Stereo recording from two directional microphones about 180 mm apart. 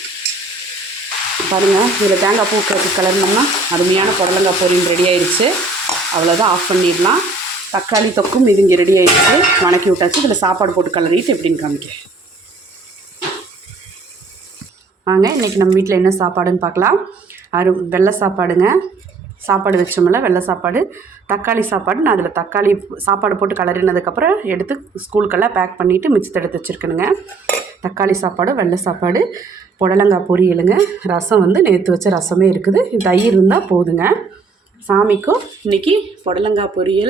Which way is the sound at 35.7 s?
30° right (ahead or behind).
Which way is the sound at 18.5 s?
15° right (ahead or behind).